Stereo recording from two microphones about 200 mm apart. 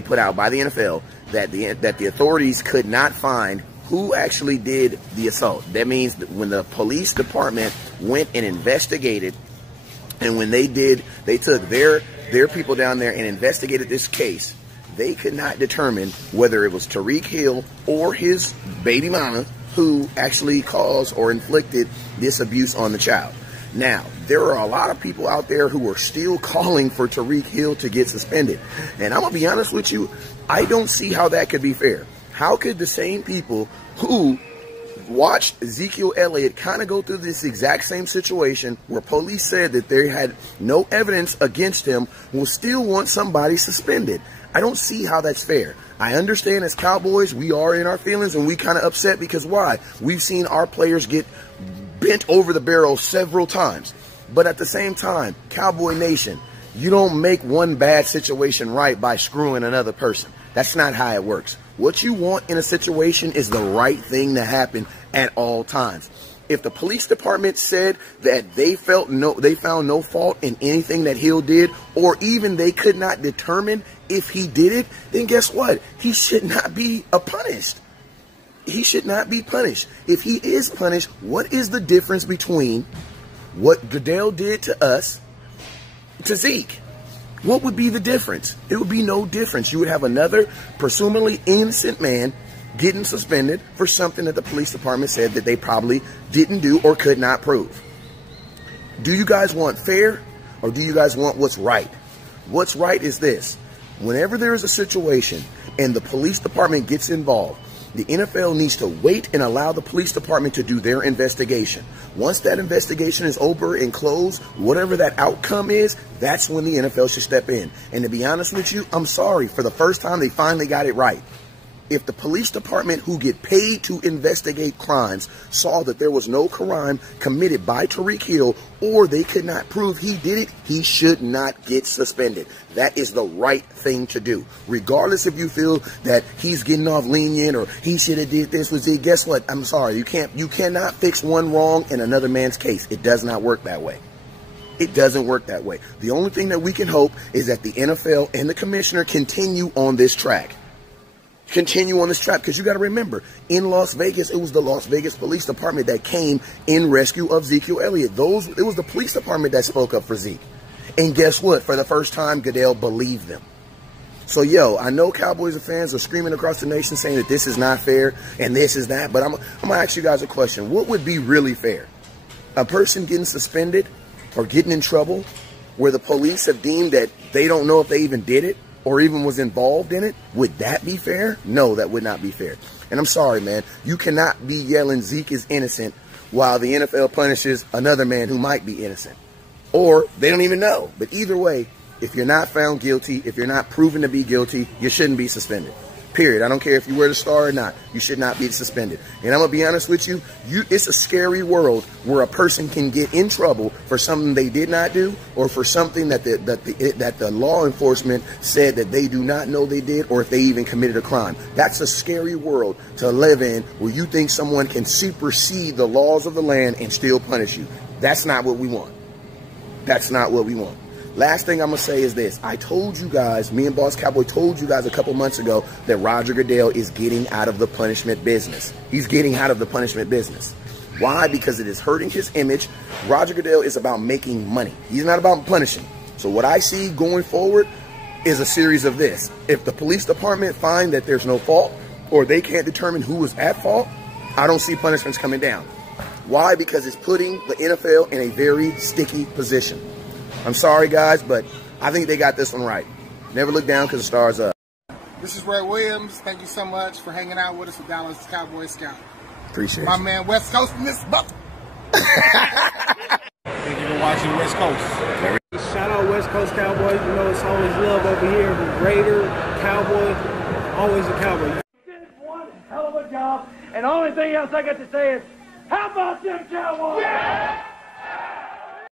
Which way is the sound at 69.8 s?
10° right (ahead or behind).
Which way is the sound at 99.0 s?
10° right (ahead or behind).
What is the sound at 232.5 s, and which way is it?
Speech, 15° right (ahead or behind).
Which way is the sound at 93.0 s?
10° right (ahead or behind).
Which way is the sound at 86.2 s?
10° right (ahead or behind).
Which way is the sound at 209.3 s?
15° right (ahead or behind).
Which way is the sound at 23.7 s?
10° right (ahead or behind).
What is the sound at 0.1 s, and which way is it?
Speech, 10° right (ahead or behind).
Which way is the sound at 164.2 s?
10° right (ahead or behind).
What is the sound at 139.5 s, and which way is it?
Speech, 15° right (ahead or behind).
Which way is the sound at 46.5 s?
10° right (ahead or behind).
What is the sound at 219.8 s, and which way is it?
Speech, 10° right (ahead or behind).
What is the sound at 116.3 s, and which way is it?
Speech, 15° right (ahead or behind).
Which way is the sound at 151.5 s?
5° right (ahead or behind).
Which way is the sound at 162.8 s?
10° right (ahead or behind).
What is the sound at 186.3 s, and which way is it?
Speech, 15° right (ahead or behind).